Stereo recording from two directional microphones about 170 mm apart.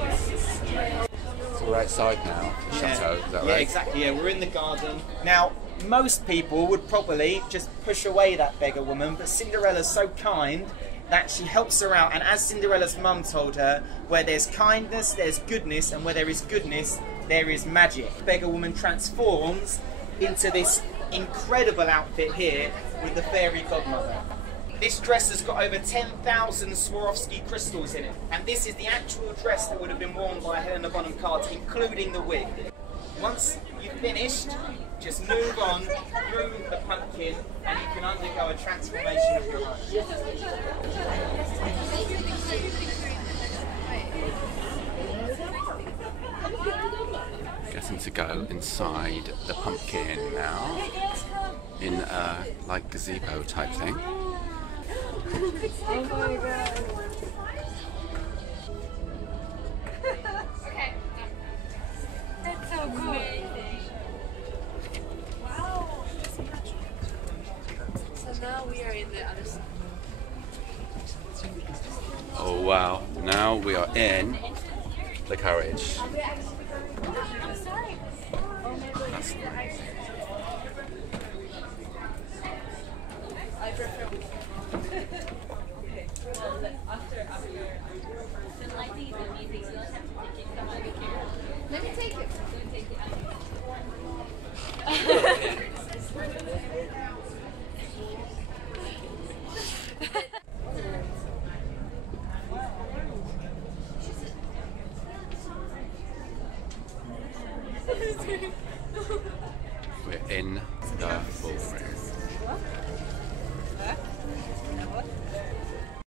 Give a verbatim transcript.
So we're outside now, the yeah. chateau, is that right? Yeah, exactly, yeah, we're in the garden. Now, most people would probably just push away that beggar woman, but Cinderella's so kind that she helps her out, and as Cinderella's mum told her, where there's kindness, there's goodness, and where there is goodness, there is magic. The beggar woman transforms into this incredible outfit here with the fairy godmother. This dress has got over ten thousand Swarovski crystals in it, and this is the actual dress that would have been worn by Helena Bonham Carter, including the wig. Once you've finished, just move on through the pumpkin and you can undergo a transformation of your own. Getting to go inside the pumpkin now, in a like gazebo type thing. Oh my god. Okay. That's so cool. Wow. So now we are in the other side. Oh wow. Now we are in the carriage. That's I prefer Let me take it. We're in the ballroom.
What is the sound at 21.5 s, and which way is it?
A man's voice, 45° right (ahead or behind).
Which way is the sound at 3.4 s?
45° right (ahead or behind).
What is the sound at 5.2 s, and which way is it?
A man's voice, 40° left (ahead or behind).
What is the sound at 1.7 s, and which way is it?
Speech, 35° right (ahead or behind).